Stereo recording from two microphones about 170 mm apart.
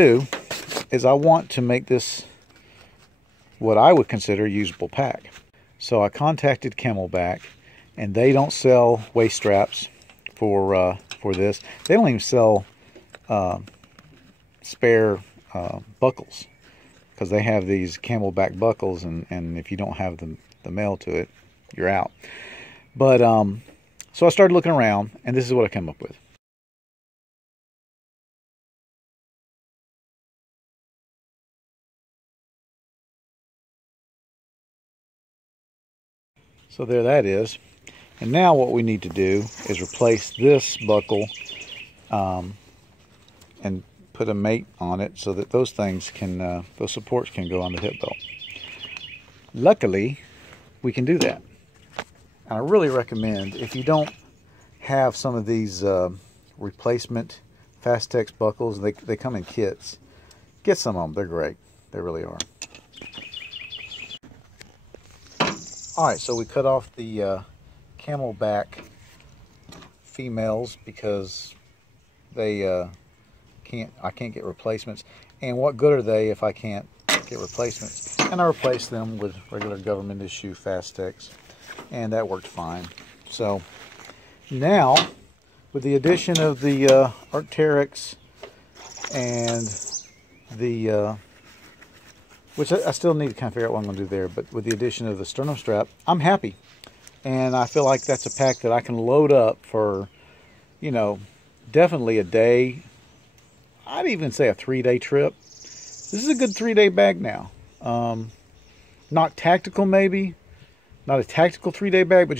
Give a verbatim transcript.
do is I want to make this what I would consider a usable pack. So I contacted Camelback, and they don't sell waist straps for uh, for this. They don't even sell uh, spare uh, buckles, because they have these Camelback buckles, and, and if you don't have the, the male to it, you're out. But um, so I started looking around, and this is what I came up with. So there that is. And now what we need to do is replace this buckle um, and put a mate on it so that those things can, uh, those supports can go on the hip belt. Luckily, we can do that. And I really recommend, if you don't have some of these uh, replacement Fastex buckles, they, they come in kits, get some of them. They're great. They really are. Alright, so we cut off the uh, Camelback females because they uh, can't, I can't get replacements. And what good are they if I can't get replacements? And I replaced them with regular government issue Fastex, and that worked fine. So now, with the addition of the uh, Arc'teryx and the uh, which I still need to kind of figure out what I'm going to do there, but with the addition of the sternum strap, I'm happy. And I feel like that's a pack that I can load up for, you know, definitely a day. I'd even say a three-day trip. This is a good three-day bag now. Um, not tactical maybe, not a tactical three-day bag, but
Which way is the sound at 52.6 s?
5° left (ahead or behind).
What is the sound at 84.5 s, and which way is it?
Speech, 15° left (ahead or behind).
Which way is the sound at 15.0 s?
10° left (ahead or behind).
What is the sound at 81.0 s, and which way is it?
Speech, 10° left (ahead or behind).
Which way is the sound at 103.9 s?
10° left (ahead or behind).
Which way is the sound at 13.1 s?
10° left (ahead or behind).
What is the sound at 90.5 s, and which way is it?
Speech, 10° left (ahead or behind).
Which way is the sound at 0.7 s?
10° left (ahead or behind).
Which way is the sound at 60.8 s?
15° left (ahead or behind).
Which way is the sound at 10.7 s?
5° left (ahead or behind).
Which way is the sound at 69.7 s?
10° left (ahead or behind).